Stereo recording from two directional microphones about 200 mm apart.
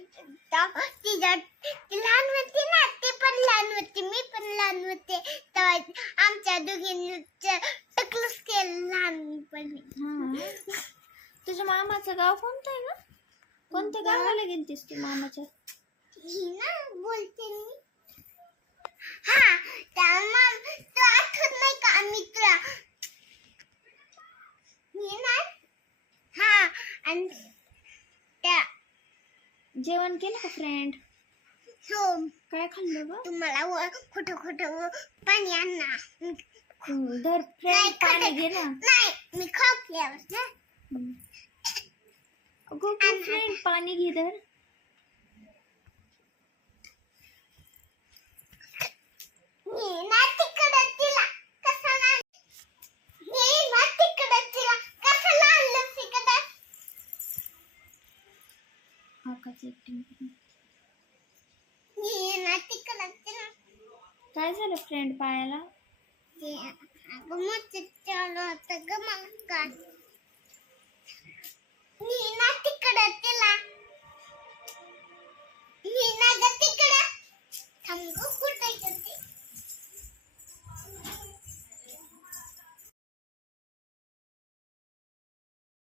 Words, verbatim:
ती लहान होती ना, ती पण लहान होती, मी पण लहान होते, तेव्हा आमच्या दोघींचं टकलच केलं लहानपणी. तुझ्या मामाचं गाव कोणतं आहे ग? कोणत्या गावाला गेलतीस तू मामाच्या? ही ना बोलते मी. हा त्या माम तू आठवत नाही का आम्ही तुला मी ना. हा आणि त्या जेवण केलं का फ्रेंड? हो. काय खाल्लं ग? तुम्हाला खोटं खोटं पाणी आण ना. धर फ्रेंड पाणी घे ना. नाही मी खोकल्यावर ना. अगो फ्रेंड पाणी घे धर. ना तिकडं तिला कसं लाल हे ना तिकडं तिला कसं लाल तिकडं आकाश ऍक्टिंग हे ना तिकडं तिला. काय झालं फ्रेंड पायाला? ते अगं मग चालू होतं ग मग काय मी ना तिकडं तिला मी ना ग तिकडं थांब गं कुठे गेलती.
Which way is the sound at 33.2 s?
10° right (ahead or behind).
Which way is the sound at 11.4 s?
30° left (ahead or behind).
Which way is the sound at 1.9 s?
5° right (ahead or behind).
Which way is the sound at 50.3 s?
15° right (ahead or behind).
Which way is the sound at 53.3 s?
15° right (ahead or behind).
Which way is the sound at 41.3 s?
Centre (ahead or behind).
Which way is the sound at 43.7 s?
20° left (ahead or behind).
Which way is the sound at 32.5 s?
25° left (ahead or behind).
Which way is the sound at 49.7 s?
10° right (ahead or behind).